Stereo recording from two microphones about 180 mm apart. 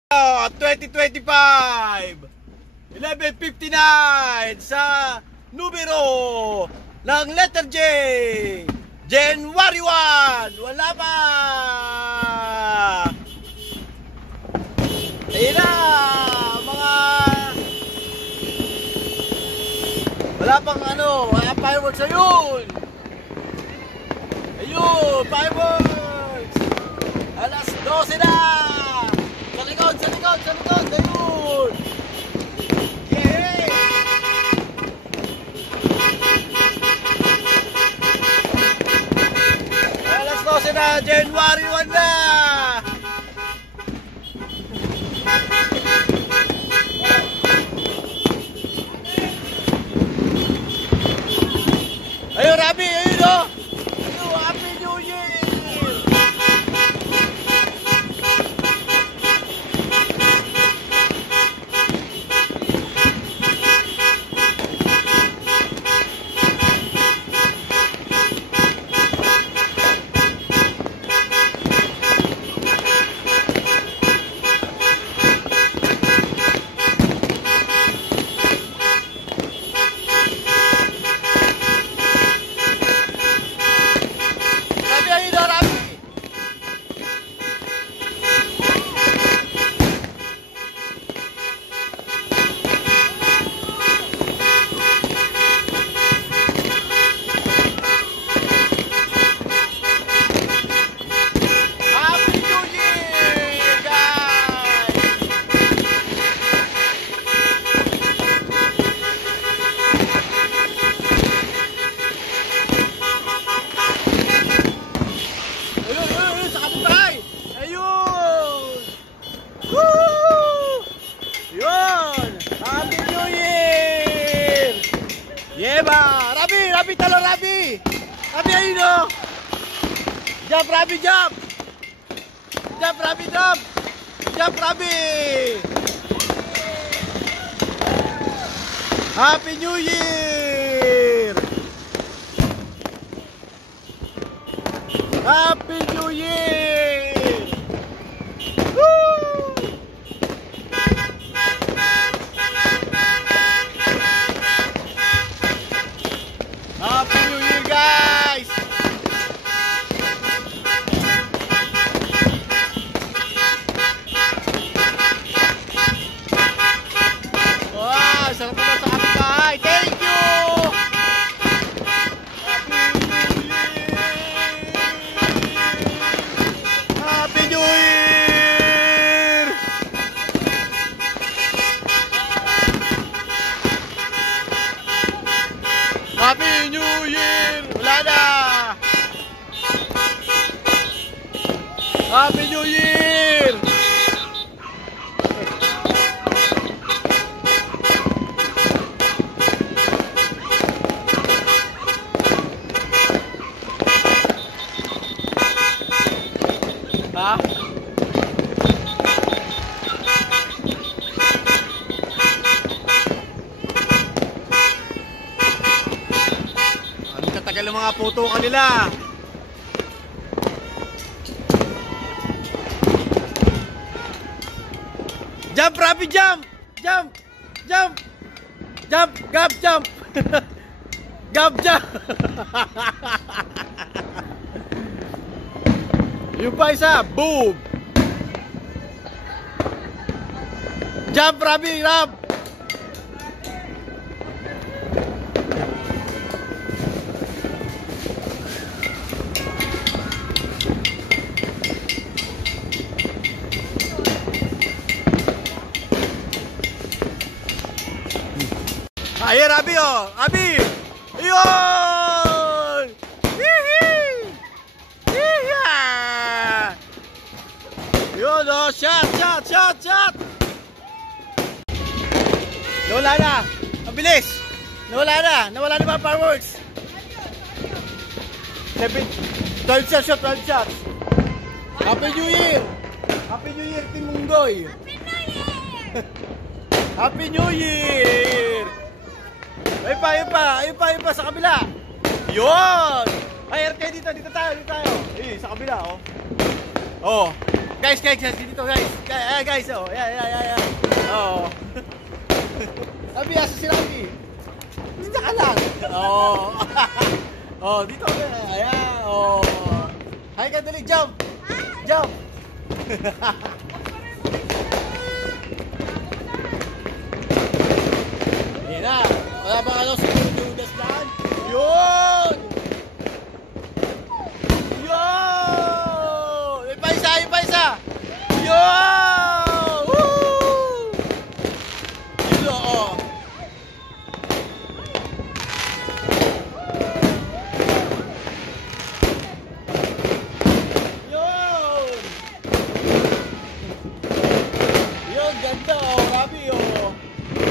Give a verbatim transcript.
twenty twenty-five eleven fifty-nine sa numero ng letter J, January one. Wala pa. Ayun na, mga wala pang ano, wala fireworks. Ayun, ayun, fireworks. Alas dose na. Sa likod, sa likod, sa likod. Ayun. Yay! Alas dose na, January one na. Ayun, Rabi, ayun o. Ayun, Happy New Year. Yeba! Rabi! Rabi talo! Rabi! Rabi ayun o! Jump! Rabi! Jump! Jump! Rabi! Jump! Jump! Rabi! Happy New Year! Happy New Year! Woo! Happy New Year, guys! Wow, sarap na sa kapitbahay. Thank you! Happy New Year! Happy New Year! Happy New Year! Wala na! Happy New Year! Ha? Ang katagal ng mga puto kanila. Jump, Rafi, jump! Jump! Jump! Jump! Gab, jump! Gab, jump! Yung pa isa, boom! Jump, Rafi, Rab! Ayan, Rabi, oh! Rabi! Yun! Hihi! Hiha! Yun, oh! Shot! Shot! Shot! Shot! Nawala na! Ang bilis! Nawala na! Nawala na mga fireworks! twelve shots shot! twelve shots! Happy New Year! Happy New Year, Team Munggoy! Happy New Year! Happy New Year! Ayun pa, ayun pa, ayun pa, ayun pa, sa kabila. Yun! Ay, R K, dito, dito tayo, dito tayo. Eh, sa kabila, oh. Oh. Guys, guys, guys, dito, guys. Guys, guys, oh. Yeah, yeah, yeah, yeah. Oh. Sabi, asa si Rafi. Dito ka lang. Oh. Oh, dito. Ayan, oh. Hi, ka, dali, jump. Jump. Ayan na. Wala ba ano sa Judas lang? Yun! Yun! Yung pa isa! Yung pa isa! Yun! Woo! Yun o! Oh. Yun! Yun! Ganda o! Rabi o!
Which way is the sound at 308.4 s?
35° right (ahead or behind).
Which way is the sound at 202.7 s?
60° left (ahead or behind).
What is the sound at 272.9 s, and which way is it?
Music, centre (ahead or behind).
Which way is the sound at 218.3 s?
5° left (ahead or behind).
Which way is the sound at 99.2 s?
55° left (ahead or behind).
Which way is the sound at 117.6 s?
10° right (ahead or behind).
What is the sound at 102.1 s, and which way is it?
Music, 55° left (ahead or behind).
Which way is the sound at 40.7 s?
Centre (ahead or behind).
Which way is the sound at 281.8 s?
35° right (ahead or behind).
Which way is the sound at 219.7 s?
40° left (ahead or behind).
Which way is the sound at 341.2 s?
45° right (ahead or behind).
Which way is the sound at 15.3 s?
15° right (ahead or behind).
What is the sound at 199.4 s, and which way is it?
Music, 60° left (ahead or behind).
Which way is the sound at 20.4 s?
Centre (ahead or behind).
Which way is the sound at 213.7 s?
60° left (ahead or behind).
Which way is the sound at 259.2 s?
20° left (ahead or behind).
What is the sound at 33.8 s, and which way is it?
Vehicle, 45° left (ahead or behind).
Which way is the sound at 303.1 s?
25° right (ahead or behind).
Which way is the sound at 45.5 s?
60° left (ahead or behind).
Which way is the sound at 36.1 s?
45° left (ahead or behind).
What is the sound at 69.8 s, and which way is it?
Car alarm, 55° left (ahead or behind).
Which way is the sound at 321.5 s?
25° right (ahead or behind).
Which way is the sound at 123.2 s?
10° right (ahead or behind).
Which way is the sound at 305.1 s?
20° right (ahead or behind).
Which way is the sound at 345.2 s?
35° right (ahead or behind).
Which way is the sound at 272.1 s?
70° left (ahead or behind).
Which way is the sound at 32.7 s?
65° left (ahead or behind).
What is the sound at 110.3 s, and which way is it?
Vehicle, 65° left (ahead or behind).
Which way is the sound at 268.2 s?
25° left (ahead or behind).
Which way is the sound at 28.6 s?
15° right (ahead or behind).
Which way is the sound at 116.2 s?
25° right (ahead or behind).